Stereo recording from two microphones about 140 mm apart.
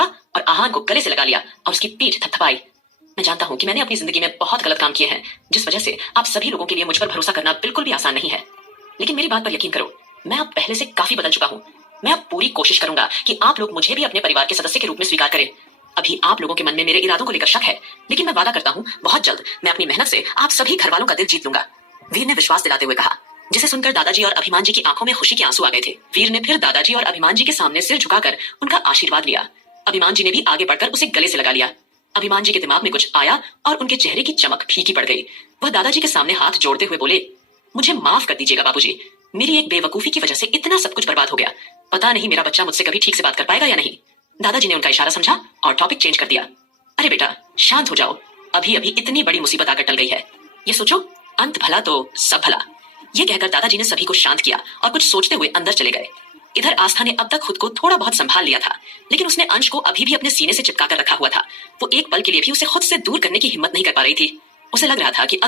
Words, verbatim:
और आहान को गले से लगा लिया और उसकी पीठ थपथपाई। मैं जानता हूँ कि मैंने अपनी जिंदगी में बहुत गलत काम किए हैं, जिस वजह से आप सभी लोगों के लिए मुझ पर भरोसा करना बिल्कुल भी आसान नहीं है। लेकिन मेरी बात पर यकीन करो, मैं अब पहले से काफी बदल चुका हूँ। मैं अब पूरी कोशिश करूंगा कि आप लोग मुझे भी अपने परिवार के सदस्य के रूप में स्वीकार करें। अभी आप लोगों के मन में मेरे इरादों को लेकर शक है, लेकिन मैं वादा करता हूँ बहुत जल्द मैं अपनी मेहनत से आप सभी घर वालों का दिल जीत लूंगा। वीर ने विश्वास दिलाते हुए कहा, जिसे सुनकर दादाजी और अभिमान जी की आंखों में खुशी के आंसू आ गए थे। वीर ने फिर दादाजी और अभिमान जी के सामने सिर झुकाकर उनका आशीर्वाद लिया। अभिमान जी ने भी आगे बढ़कर उसे गले से लगा लिया। अभिमान जी के दिमाग में कुछ आया और उनके चेहरे की चमक फीकी पड़ गई। वह दादाजी के सामने हाथ जोड़ते हुए बोले, मुझे माफ कर दीजिएगा बाबूजी, मेरी एक बेवकूफी की वजह से इतना सब कुछ बर्बाद हो गया। पता नहीं मेरा बच्चा मुझसे कभी ठीक से बात कर पाएगा या नहीं। दादाजी ने उनका इशारा समझा और टॉपिक चेंज कर दिया। अरे बेटा शांत हो जाओ, अभी अभी इतनी बड़ी मुसीबत आकर टल गई है, ये सोचो अंत भला तो सब भला। ये कहकर दादाजी ने सभी को शांत किया और कुछ सोचते हुए अंदर चले गए। इधर आस्था ने अब तक खुद को थोड़ा बहुत संभाल लिया था, लेकिन उसने अंश को अभी भी अपने सीने से चिपका कर रखा हुआ था। वो एक पल के लिए भी उसे खुद से दूर करने की हिम्मत नहीं कर पा रही थी। उसे लग रहा था कि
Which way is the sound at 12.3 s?
50° left (ahead or behind).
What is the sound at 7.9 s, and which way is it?
Speech, 45° left (ahead or behind).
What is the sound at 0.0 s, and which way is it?
Cough, 45° left (ahead or behind).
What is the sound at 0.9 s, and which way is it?
Speech, 45° left (ahead or behind).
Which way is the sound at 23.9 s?
10° right (ahead or behind).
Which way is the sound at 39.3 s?
40° left (ahead or behind).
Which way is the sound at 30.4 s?
40° left (ahead or behind).